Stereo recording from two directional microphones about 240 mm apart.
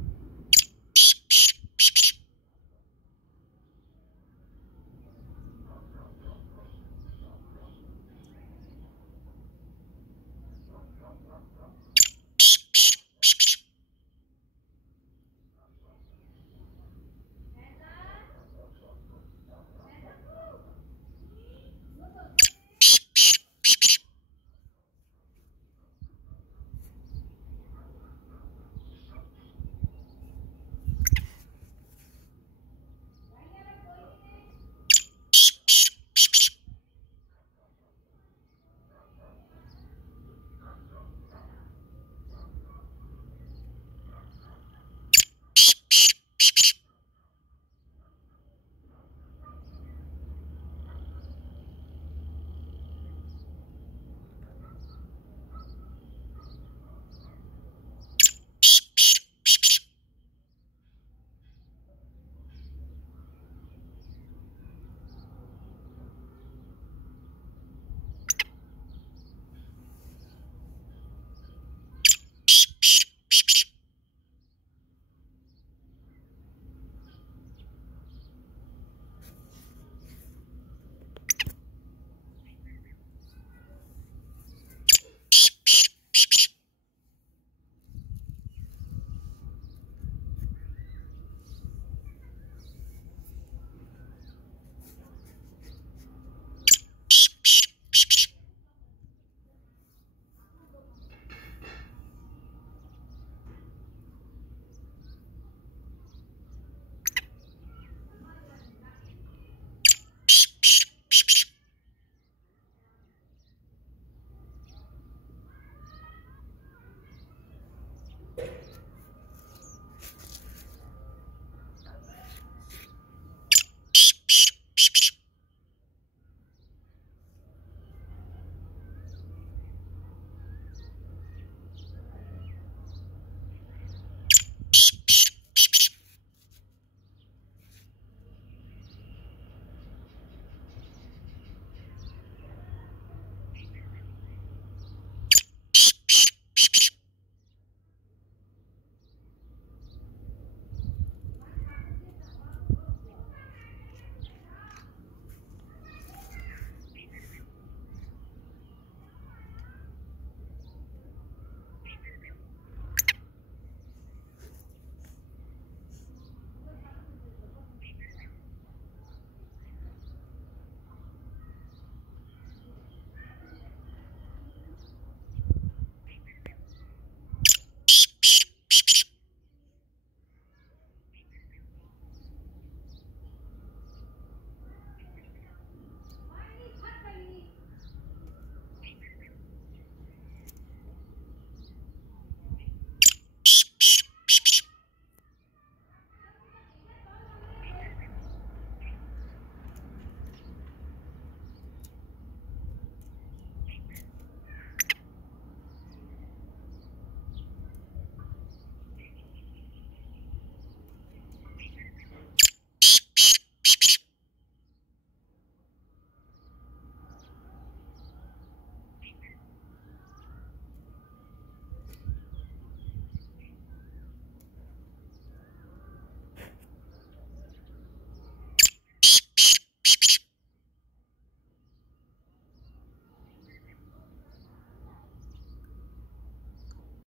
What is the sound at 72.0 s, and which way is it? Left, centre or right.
Bird, centre.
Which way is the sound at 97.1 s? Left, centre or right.
Centre.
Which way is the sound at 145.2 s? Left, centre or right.
Centre.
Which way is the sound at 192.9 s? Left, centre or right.
Centre.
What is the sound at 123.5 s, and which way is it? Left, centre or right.
Bird, centre.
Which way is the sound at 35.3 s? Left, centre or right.
Centre.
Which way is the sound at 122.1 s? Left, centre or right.
Left.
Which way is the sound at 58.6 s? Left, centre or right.
Centre.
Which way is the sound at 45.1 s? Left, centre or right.
Centre.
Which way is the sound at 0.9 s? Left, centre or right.
Centre.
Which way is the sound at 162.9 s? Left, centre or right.
Centre.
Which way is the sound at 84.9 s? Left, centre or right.
Centre.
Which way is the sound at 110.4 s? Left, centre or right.
Centre.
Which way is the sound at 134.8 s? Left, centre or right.
Centre.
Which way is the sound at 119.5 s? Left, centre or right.
Left.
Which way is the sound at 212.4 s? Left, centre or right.
Centre.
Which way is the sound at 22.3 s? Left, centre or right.
Centre.